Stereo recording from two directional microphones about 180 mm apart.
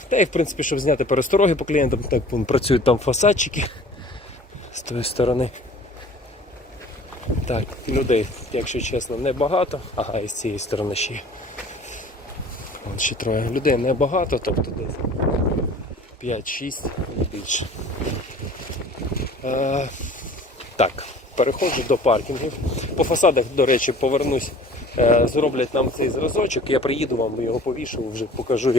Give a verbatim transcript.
Та і в принципі, щоб зняти перестороги по клієнтам, так вон, працюють там фасадчики з тої сторони. Так, людей, якщо чесно, небагато. Ага, і з цієї сторони ще. Вон ще троє. Людей небагато, тобто десь п'ять-шість більше. Е, так, переходжу до паркінгів. По фасадах, до речі, повернусь. Е, зроблять нам цей зразочок, я приїду вам, його повішу, вже покажу,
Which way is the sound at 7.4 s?
40° left (ahead or behind).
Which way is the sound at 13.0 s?
45° left (ahead or behind).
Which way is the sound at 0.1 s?
45° left (ahead or behind).